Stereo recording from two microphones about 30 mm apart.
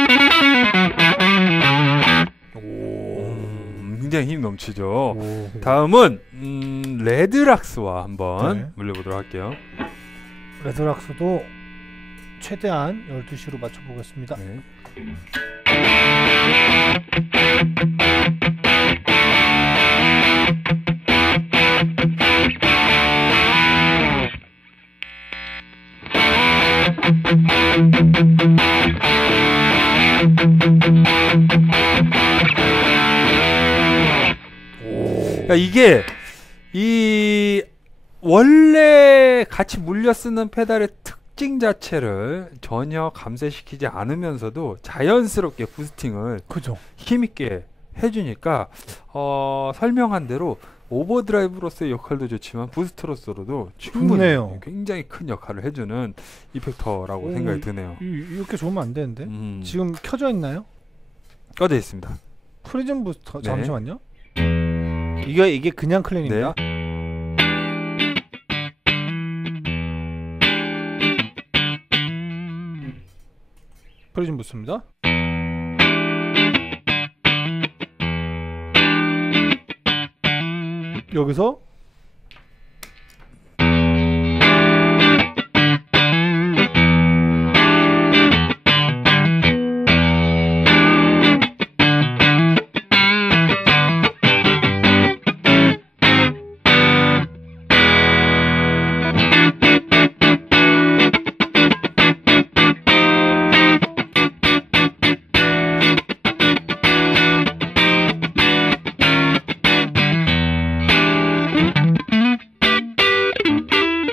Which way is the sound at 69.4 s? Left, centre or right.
Left.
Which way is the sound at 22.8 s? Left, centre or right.
Left.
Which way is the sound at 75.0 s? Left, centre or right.
Left.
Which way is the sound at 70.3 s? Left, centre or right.
Left.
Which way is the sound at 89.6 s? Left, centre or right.
Left.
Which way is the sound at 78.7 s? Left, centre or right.
Left.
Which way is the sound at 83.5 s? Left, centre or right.
Left.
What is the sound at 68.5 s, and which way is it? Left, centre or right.
Music, left.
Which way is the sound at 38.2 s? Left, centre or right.
Centre.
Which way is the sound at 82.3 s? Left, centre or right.
Centre.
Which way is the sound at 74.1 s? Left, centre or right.
Centre.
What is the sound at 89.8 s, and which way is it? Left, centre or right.
Music, left.